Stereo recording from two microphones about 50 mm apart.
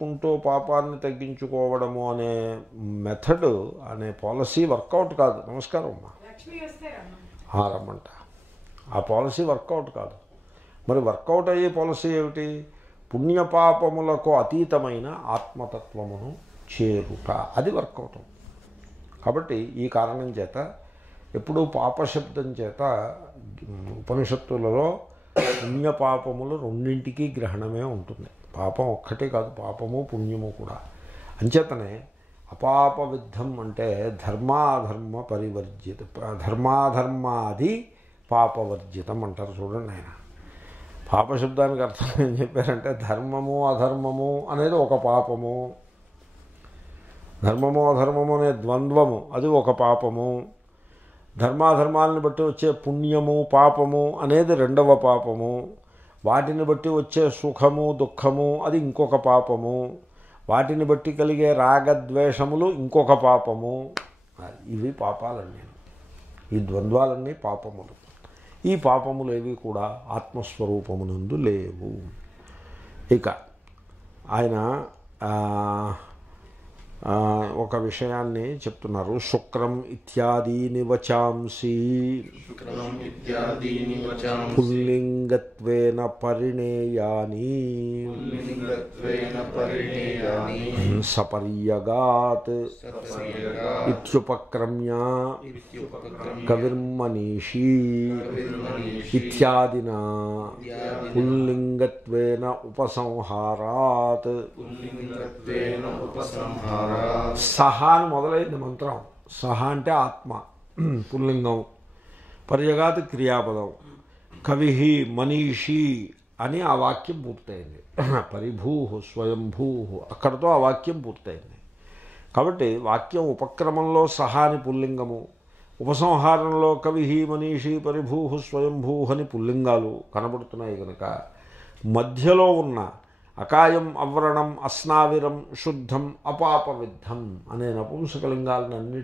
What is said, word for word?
చేసుకుంటూ పాపాన్ని తగ్గించుకోవడము అనే మెథడ్ అనే పాలసీ వర్కౌట్ కాదు. నమస్కారం అమ్మా. రమ్మంట. ఆ పాలసీ వర్కౌట్ కాదు. మరి వర్కౌట్ అయ్యే పాలసీ ఏమిటి? పుణ్యపాపములకు అతీతమైన ఆత్మతత్వమును చేరుట. అది వర్కౌట్. కాబట్టి ఈ కారణం చేత ఎప్పుడూ పాపశబ్దం చేత ఉపనిషత్తులలో పుణ్యపాపములు రెండింటికి గ్రహణమే ఉంటుంది. పాపం ఒక్కటే కాదు, పాపము పుణ్యము కూడా. అంచేతనే అపాప విద్ధం అంటే ధర్మాధర్మ పరివర్జిత, ధర్మాధర్మాది పాపవర్జితం అంటారు. చూడండి ఆయన పాపశబ్దానికి అర్థం ఏం చెప్పారంటే ధర్మము అధర్మము అనేది ఒక పాపము, ధర్మము అధర్మము అనే ద్వంద్వము అది ఒక పాపము, ధర్మాధర్మాలను బట్టి వచ్చే పుణ్యము పాపము అనేది రెండవ పాపము, వాటిని బట్టి వచ్చే సుఖము దుఃఖము అది ఇంకొక పాపము, వాటిని బట్టి కలిగే రాగద్వేషములు ఇంకొక పాపము. ఇవి పాపాలన్నీ. ఈ ద్వంద్వాలన్నీ పాపములు. ఈ పాపములు ఏవి కూడా ఆత్మస్వరూపమునందు లేవు. ఇక ఆయన ఒక విషయాన్ని చెప్తున్నారు. శుక్రం ఇత్యాదీని వచాంసి పుల్లింగత్వేన పరిణేయాని సపర్యగాత్ ఇత్యుపక్రమ్య కవిర్మనీషీ ఇత్యాదినా పుల్లింగత్వేన ఉపసంహారాత్. సహా అని మొదలైంది మంత్రం. సహా అంటే ఆత్మ పుల్లింగం, పర్యగాత్ క్రియాపదం, కవి మనీషి అని ఆ వాక్యం పూర్తయింది. పరిభూ స్వయంభూ అక్కడితో ఆ వాక్యం పూర్తయింది. కాబట్టి వాక్యం ఉపక్రమంలో సహా అని పుల్లింగము, ఉపసంహారంలో కవి మనీషి పరిభూ స్వయంభూ అని పుల్లింగాలు కనబడుతున్నాయి కనుక మధ్యలో ఉన్న అకాయం అవ్రణం అస్నావిరం శుద్ధం అపాపవిద్ధం అనే నపుంసకలింగాలన్నీ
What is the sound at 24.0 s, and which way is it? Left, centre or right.
Speech, right.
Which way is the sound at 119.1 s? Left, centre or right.
Right.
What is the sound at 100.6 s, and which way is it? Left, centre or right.
Speech, left.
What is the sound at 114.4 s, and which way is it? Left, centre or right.
Mantra, right.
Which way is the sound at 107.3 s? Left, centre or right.
Right.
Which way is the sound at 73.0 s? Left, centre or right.
Right.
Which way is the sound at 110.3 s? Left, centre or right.
Right.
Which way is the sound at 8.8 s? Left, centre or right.
Right.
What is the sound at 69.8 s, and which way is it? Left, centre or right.
Speech, right.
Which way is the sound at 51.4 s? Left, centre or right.
Right.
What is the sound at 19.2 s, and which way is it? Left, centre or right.
A man's voice, right.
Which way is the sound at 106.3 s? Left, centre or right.
Centre.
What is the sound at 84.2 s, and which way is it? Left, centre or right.
Speech, centre.